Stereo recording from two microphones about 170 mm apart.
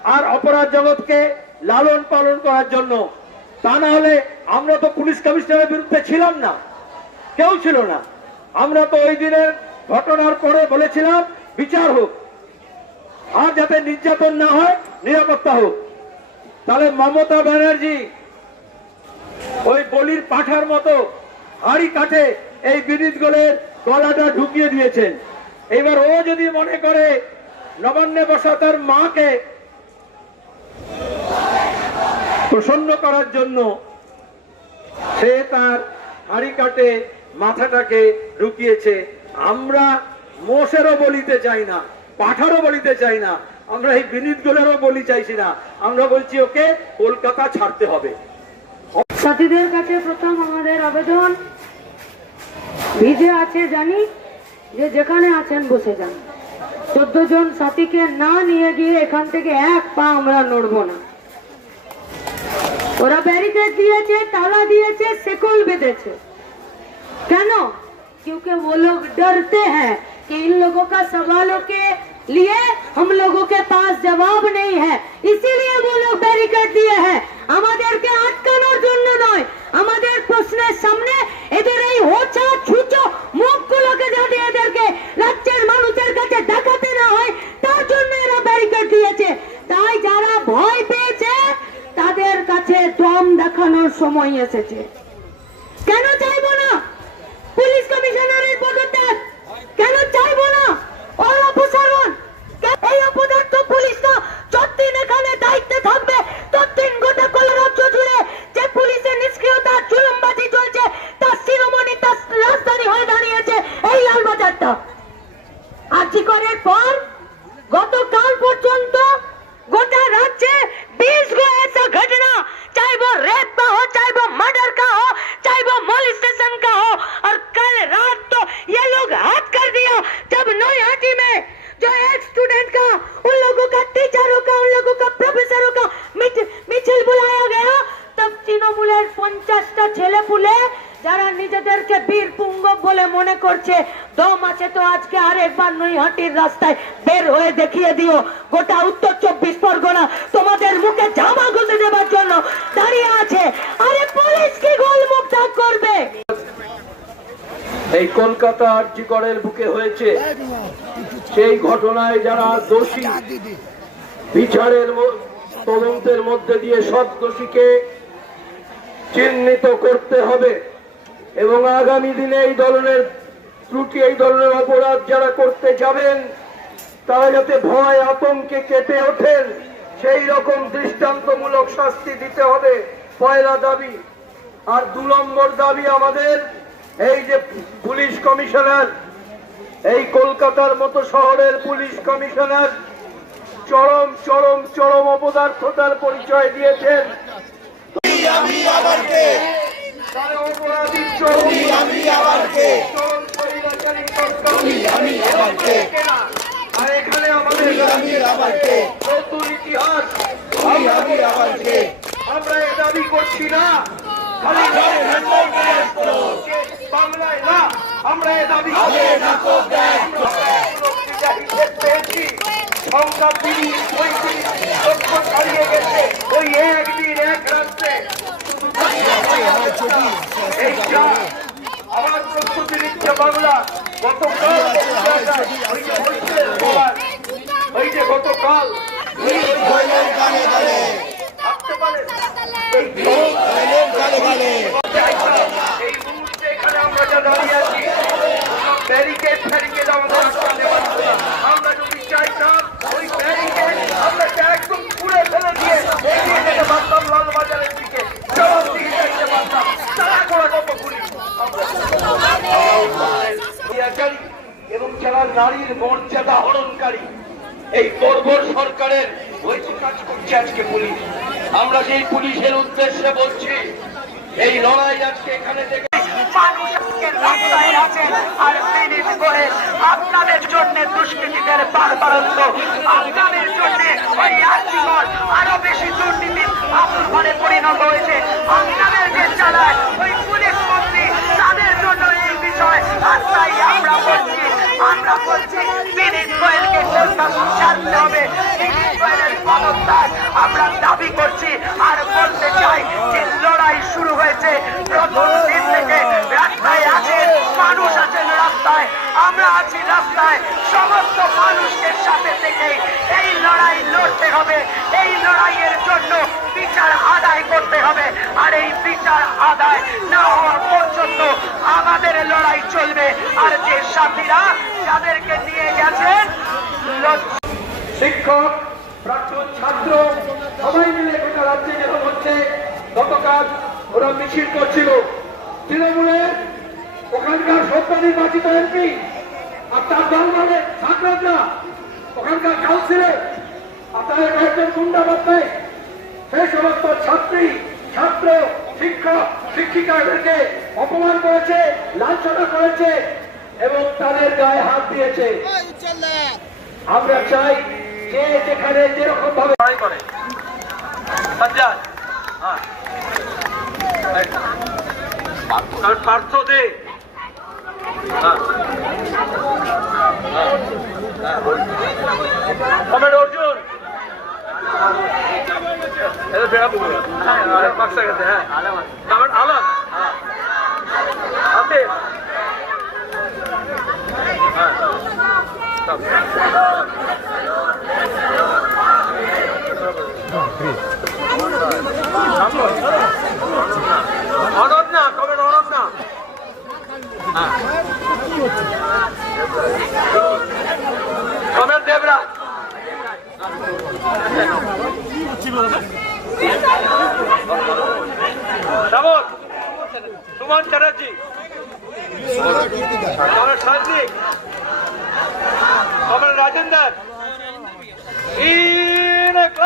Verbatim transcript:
আর অপরাধ জগৎকে লালন পালন করার জন্য। তা না হলে আমরা তো পুলিশ কমিশনারের বিরুদ্ধে ছিলাম না, কেউ ছিল না। আমরা তো ওই দিনের ঘটনার পরে বলেছিলাম বিচার হোক, আর যাতে নির্যাতন না হয় নিরাপত্তা হোক। তাহলে মমতা ব্যানার্জি ওই বলির পাঠার মতো হাড়ি কাঠে এই বিরোধীদের গলাটা ঢুকিয়ে দিয়েছেন। এবার ও যদি মনে করে নবান্নে বসা তার মাকে প্রসন্ন করার জন্য সে তার হাড়ি কাটে মাথাটাকে ঢুকিয়েছে। আমরা মোষেরও বলিতে চাই না, পাঠারও বলিতে চাই না, আমরা এই বিনীতগুলোরও বলি চাইছি না। আমরা বলছি ওকে কলকাতা ছাড়তে হবে। সাথীদের কাছে প্রথম আমাদের আবেদন, ভিজে আছে জানি, যে যেখানে আছেন বসে যান। চোদ্দ জন সাথীকে না নিয়ে গিয়ে এখান থেকে এক পা আমরা নড়বো না। ওরা ব্যারিকেড দিয়েছে, তালা দিয়েছে, শেকল বেঁধেছে। কেন? क्योंकि वो लोग डरते हैं कि इन लोगों का सवालों के लिए हम लोगों के पास जवाब नहीं है, इसीलिए वो लोग बैरिकेड दिए हैं। আমাদেরকে আটকানোর জন্য নয়, আমাদের প্রশ্নের সামনে এদের এই হোঁচা ছুঁচো মুখগুলোকে যাতে এদেরকে রাজ্যের মানুষের কাছে দেখাতে না হয় তার জন্য এরা ব্যারিকেড দিয়েছে। তাই যারা ভয় পেয়েছে তাদের কাছে দম দেখানোর সময় এসেছে। কেন চাইবো না পুলিশ কমিশনারের পদত্যাগ? কেন চাইবো না ওর অপসারণ? এই অপদার্থ পুলিশটা যতদিন এখানে দায়িত্বে থাকবে ততদিন গোটা রাজ্য জুড়ে যে পুলিশের নিষ্ক্রিয়তা জুলুমবাজি চলছে তার শিরোমণি, তার রাজধানী হয়ে দাঁড়িয়েছে এই লালবাজারটা। আর্জি করার পর গতকাল পর্যন্ত গোটা राज्य बीस गो ऐसा घटना, चाहे वो रेप का हो, चाहे वो मर्डर का हो, चाहे वो मोलेस्टेशन का हो, और कल रात तो ये लोग हाथ कर दिया जब नौहाटी में जो एक स्टूडेंट का, उन लोगों का, टीचरों का, उन लोगों का, प्रोफेसरों का मिছিল बुलाया गया। तब তৃণমূলের পঞ্চাশটা ছেলে পুলে যারা নিজেদেরকে বীর পুঙ্গব বলে মনে করছে, দম আছে তো আজকে আরেকবার নৈহাটির রাস্তায় বের হয়ে দেখিয়ে দিও। গোটা উত্তর চব্বিশ পরগনা তোমাদের মুখে জামা গুঁজে দেবার জন্য দাঁড়িয়ে আছে। আরে পুলিশ কি গোলমুখ ত্যাগ করবে? এই কলকাতা আরজিকরের বুকে হয়েছে, সেই ঘটনায় যারা দোষী বিচারের তদন্তের মধ্যে দিয়ে সব দোষীকে চিহ্নিত করতে হবে এবং আগামী দিনে এই ধরনের ত্রুটি, এই ধরনের অপরাধ যারা করতে যাবেন তারা যাতে ভয় আতঙ্কে কেঁপে ওঠেন সেই রকম দৃষ্টান্তমূলক শাস্তি দিতে হবে, পয়লা দাবি। আর দু নম্বর দাবি আমাদের, এই যে পুলিশ কমিশনার, এই কলকাতার মতো শহরের পুলিশ কমিশনার চরম চরম চরম অপদার্থতার পরিচয় দিয়েছেন। আর এখানে আমাদের নতুন ইতিহাস, আমরা এ দাবি করছি না বাংলায় না আমরা দাবি সংগ্রাম হারিয়ে গেছে ওই একদিন এক রাত্রে আমার প্রস্তুতি নিচ্ছে বাংলা। গতকাল ওই যে গতকাল থাকতে পারে এই মুহূর্তে এখানে আমরা যা দাঁড়িয়ে আছি ব্যারিকেড ফ্যারিকেড আমাদের আমরা যদি চাইতাম ওই ব্যারিকেড আমরা একদম পুড়ে ফেলে দিয়ে এগিয়ে যেতে পারতাম লালবাজারের দিকে জবাব দিকে চাইতে পারতাম তারা করে কত পুলিশ এবং যারা নারীর মর্যাদা হরণকারী এই বর্বর সরকারের ওই কাজ করছে আজকে পুলিশ। আমরা সেই পুলিশের উদ্দেশ্যে বলছি এই লড়াই আজকে এখানে থেকে আপনাদের জন্য দুষ্কৃতীদের বারবারন্ত আপনাদের জন্য ওই আজীবন আরো বেশি দুর্নীতি আপনার পরিণত হয়েছে। আপনাদের যে চালায় ওই পুলিশ মন্ত্রী তাদের জন্য এই বিষয় আর তাই আমরা বলছি আমরা বলছি বিনীত গোয়েলকে ছাড়তে হবে। বিনীত গোয়েলের পদত্যাগ আমরা দাবি করছি আর বলতে চাই যে লড়াই শুরু হয়েছে প্রথম দিন থেকে। রাস্তায় আছেন মানুষ আছেন রাস্তায় আমরা আছি রাস্তায় সমস্ত মানুষকে সাথে থেকে এই লড়াই লড়তে হবে। এই লড়াইয়ের জন্য বিচার আদায় করতে হবে আর এই বিচার আদায় না হওয়া পর্যন্ত আমাদের লড়াই চলবে। আর যে সাথীরা যাদেরকে নিয়ে গেছেন শিক্ষক প্রাক্তন ছাত্র সবাই মিলে গোটা রাজ্যে যেরকম হচ্ছে গতকাল ওরা মিছিল করছিল তৃণমূলের ওখানকার সত্য নির্বাচিত এমপি আর তার দল মানে ছাত্ররা ওখানকার কাউন্সিলর আপনাদের কয়েকজন গুন্ডা বার্তায় সেই সমস্ত ছাত্রী ছাত্র শিক্ষক শিক্ষিকাদেরকে অপমান করেছে লাঞ্ছনা করেছে এবং তাদের গায়ে হাত দিয়েছে। আমরা চাই যে যেখানে যেরকম ভাবে করে পার্থ দে অর্জুন হ্যাঁ আলম আছে Ananya comment Ananya comment Debraj Suman Chatterjee সান্দিক comment Rajendra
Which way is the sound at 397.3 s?
10° right (ahead or behind).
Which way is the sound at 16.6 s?
50° left (ahead or behind).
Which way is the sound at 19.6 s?
50° left (ahead or behind).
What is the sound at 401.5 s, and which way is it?
A man's voice, 10° right (ahead or behind).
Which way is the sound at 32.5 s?
50° left (ahead or behind).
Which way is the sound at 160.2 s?
50° left (ahead or behind).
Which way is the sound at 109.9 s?
35° left (ahead or behind).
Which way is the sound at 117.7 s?
30° left (ahead or behind).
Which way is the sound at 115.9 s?
30° left (ahead or behind).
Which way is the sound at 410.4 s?
15° left (ahead or behind).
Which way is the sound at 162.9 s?
60° left (ahead or behind).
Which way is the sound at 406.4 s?
5° left (ahead or behind).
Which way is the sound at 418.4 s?
20° left (ahead or behind).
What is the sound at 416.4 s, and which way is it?
A man's voice, 50° left (ahead or behind).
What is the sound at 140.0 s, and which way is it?
A man's voice, 40° left (ahead or behind).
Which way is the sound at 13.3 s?
50° left (ahead or behind).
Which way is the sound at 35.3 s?
50° left (ahead or behind).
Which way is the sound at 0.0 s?
50° left (ahead or behind).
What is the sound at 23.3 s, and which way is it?
A man's voice, 60° left (ahead or behind).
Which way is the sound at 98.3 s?
45° left (ahead or behind).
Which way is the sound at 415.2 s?
20° left (ahead or behind).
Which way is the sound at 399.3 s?
20° right (ahead or behind).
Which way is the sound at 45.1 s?
55° left (ahead or behind).